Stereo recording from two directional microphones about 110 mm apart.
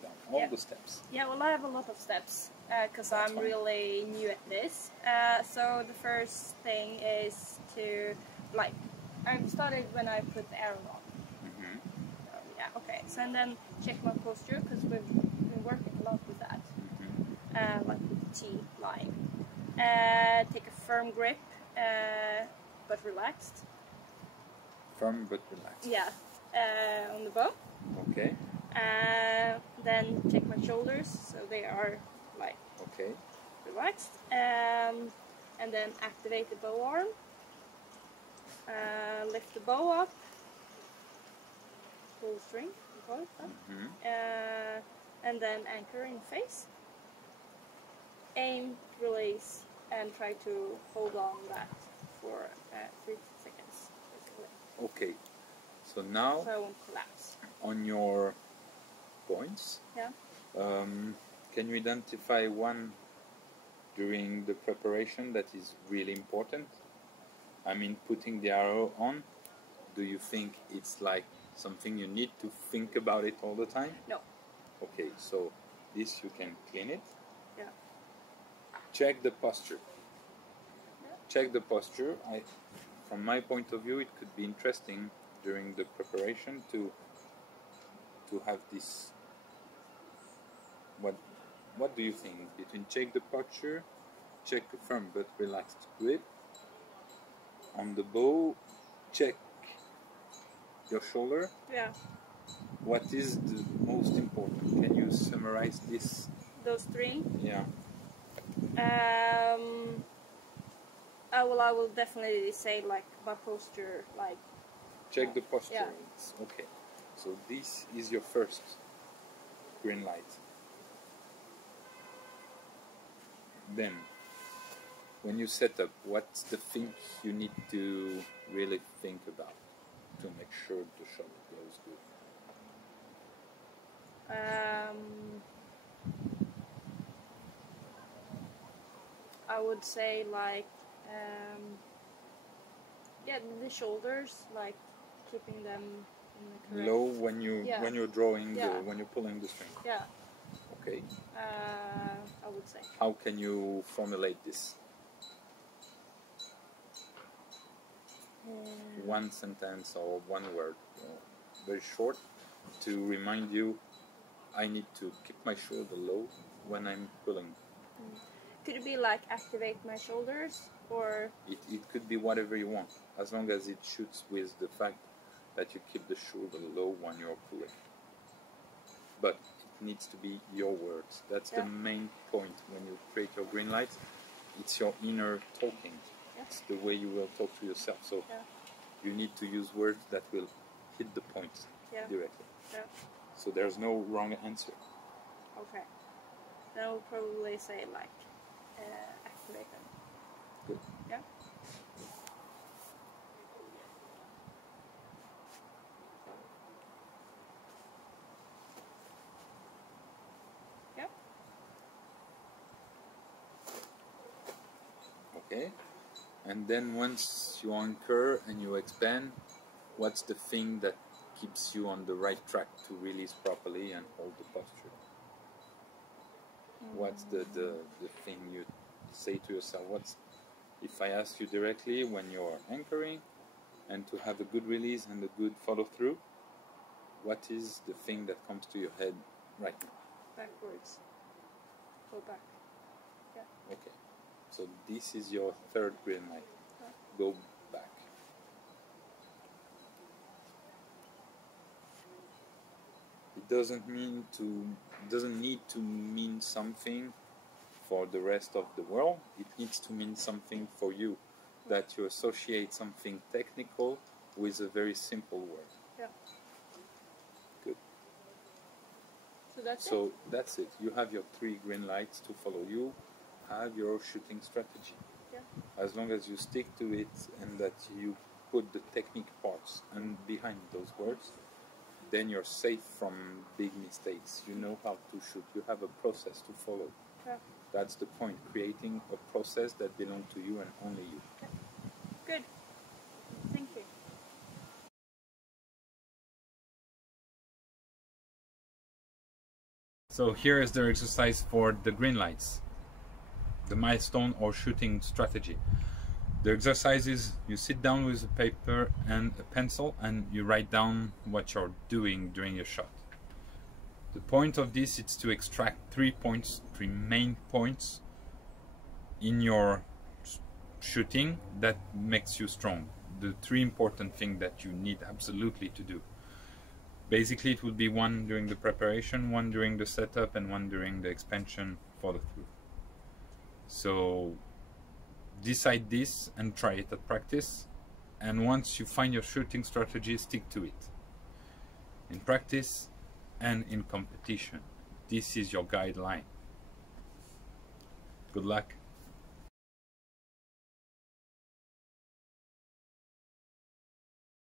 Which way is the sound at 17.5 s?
20° left (ahead or behind).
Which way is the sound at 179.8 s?
25° left (ahead or behind).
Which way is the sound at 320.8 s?
10° left (ahead or behind).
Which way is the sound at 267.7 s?
25° left (ahead or behind).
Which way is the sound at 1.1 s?
25° left (ahead or behind).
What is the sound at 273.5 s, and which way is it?
Speech, 30° left (ahead or behind).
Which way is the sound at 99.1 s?
25° left (ahead or behind).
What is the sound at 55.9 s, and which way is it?
Speech, 35° left (ahead or behind).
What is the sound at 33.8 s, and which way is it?
Speech, 20° left (ahead or behind).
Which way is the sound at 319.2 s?
5° left (ahead or behind).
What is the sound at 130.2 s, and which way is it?
Speech, 40° left (ahead or behind).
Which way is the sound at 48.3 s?
25° left (ahead or behind).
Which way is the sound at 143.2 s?
25° left (ahead or behind).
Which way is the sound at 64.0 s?
30° left (ahead or behind).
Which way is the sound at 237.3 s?
30° left (ahead or behind).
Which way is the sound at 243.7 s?
5° left (ahead or behind).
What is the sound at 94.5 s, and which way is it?
A woman's voice, 25° left (ahead or behind).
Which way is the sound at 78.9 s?
30° left (ahead or behind).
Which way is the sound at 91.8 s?
25° left (ahead or behind).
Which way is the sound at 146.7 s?
30° left (ahead or behind).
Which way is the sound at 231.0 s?
30° left (ahead or behind).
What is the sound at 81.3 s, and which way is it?
Speech, 35° left (ahead or behind).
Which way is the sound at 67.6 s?
30° left (ahead or behind).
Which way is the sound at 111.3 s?
20° left (ahead or behind).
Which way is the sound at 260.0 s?
30° left (ahead or behind).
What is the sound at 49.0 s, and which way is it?
Speech, 25° left (ahead or behind).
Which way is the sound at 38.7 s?
20° left (ahead or behind).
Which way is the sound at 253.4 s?
30° left (ahead or behind).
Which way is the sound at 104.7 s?
25° left (ahead or behind).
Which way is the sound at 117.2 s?
30° left (ahead or behind).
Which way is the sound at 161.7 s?
35° left (ahead or behind).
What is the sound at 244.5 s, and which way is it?
Speech, 35° left (ahead or behind).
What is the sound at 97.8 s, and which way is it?
Speech, 30° left (ahead or behind).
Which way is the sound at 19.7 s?
20° left (ahead or behind).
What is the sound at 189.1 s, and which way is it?
Speech, 30° left (ahead or behind).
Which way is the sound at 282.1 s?
30° left (ahead or behind).